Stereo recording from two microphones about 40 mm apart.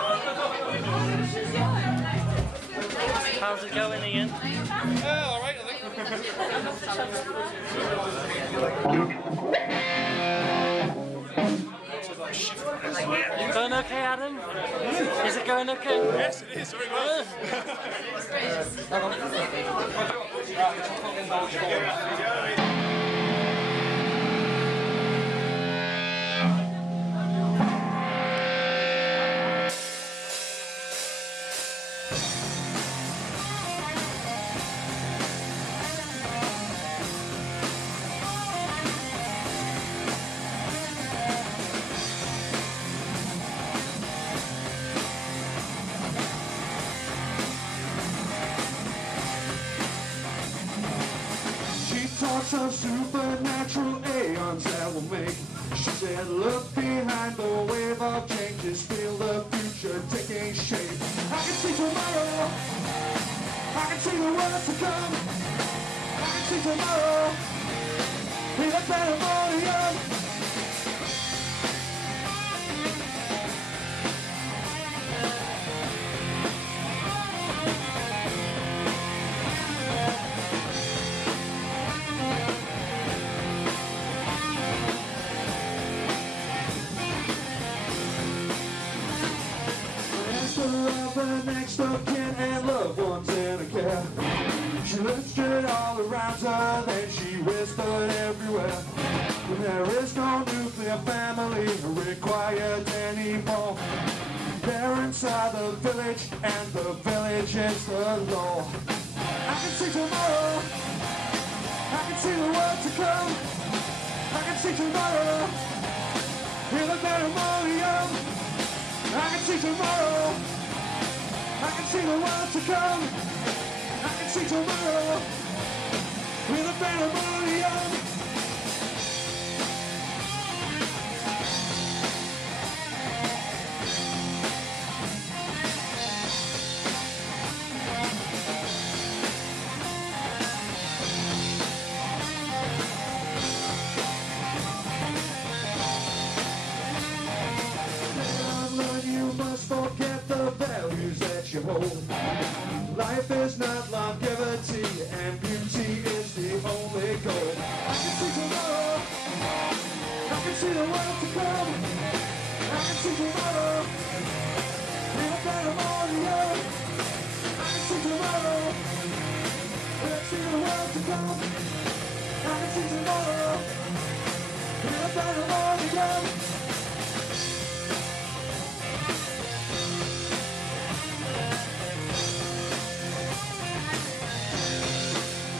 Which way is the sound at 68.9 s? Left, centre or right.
Right.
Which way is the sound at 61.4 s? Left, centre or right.
Centre.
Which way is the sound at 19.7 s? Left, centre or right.
Left.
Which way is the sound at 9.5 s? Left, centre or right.
Left.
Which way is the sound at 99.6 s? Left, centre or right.
Right.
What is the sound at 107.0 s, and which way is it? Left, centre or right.
Music, right.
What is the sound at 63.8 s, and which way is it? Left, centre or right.
Music, right.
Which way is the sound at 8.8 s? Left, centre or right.
Centre.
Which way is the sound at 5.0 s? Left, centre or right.
Centre.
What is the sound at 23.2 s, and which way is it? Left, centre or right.
Music, centre.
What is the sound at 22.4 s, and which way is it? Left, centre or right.
Music, centre.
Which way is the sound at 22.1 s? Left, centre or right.
Left.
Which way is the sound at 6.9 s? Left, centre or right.
Left.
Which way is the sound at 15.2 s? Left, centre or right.
Centre.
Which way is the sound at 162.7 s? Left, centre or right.
Centre.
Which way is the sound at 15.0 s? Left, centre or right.
Left.